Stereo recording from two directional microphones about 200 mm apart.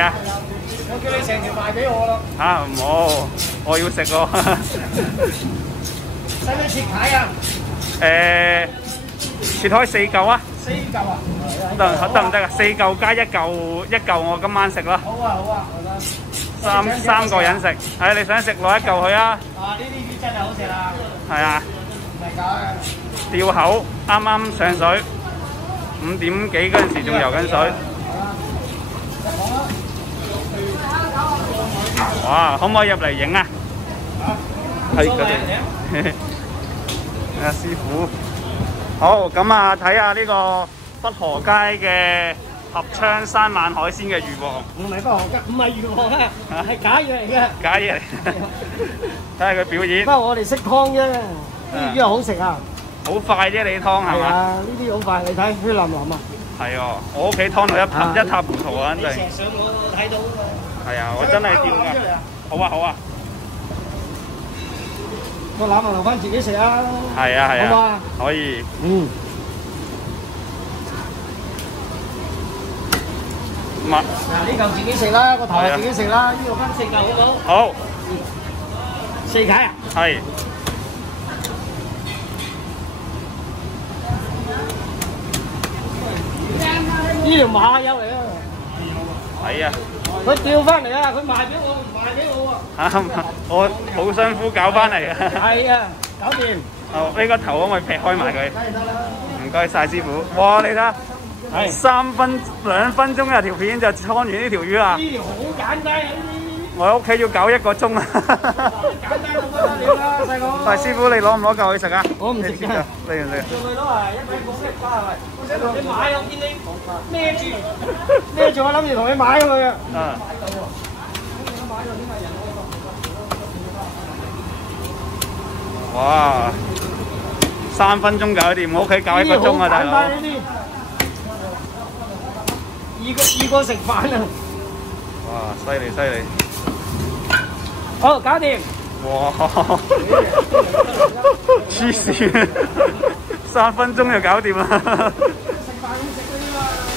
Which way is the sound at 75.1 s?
15° right (ahead or behind).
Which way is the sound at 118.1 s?
Centre (ahead or behind).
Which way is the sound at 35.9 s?
5° right (ahead or behind).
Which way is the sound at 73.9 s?
Centre (ahead or behind).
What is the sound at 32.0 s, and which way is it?
Speech, 5° right (ahead or behind).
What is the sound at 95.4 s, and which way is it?
Speech, 20° left (ahead or behind).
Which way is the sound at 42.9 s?
15° right (ahead or behind).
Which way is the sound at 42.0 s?
5° right (ahead or behind).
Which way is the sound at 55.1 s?
15° left (ahead or behind).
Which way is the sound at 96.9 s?
5° right (ahead or behind).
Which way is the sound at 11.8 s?
5° right (ahead or behind).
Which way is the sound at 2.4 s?
5° right (ahead or behind).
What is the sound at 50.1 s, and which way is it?
Speech, 10° left (ahead or behind).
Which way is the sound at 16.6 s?
10° right (ahead or behind).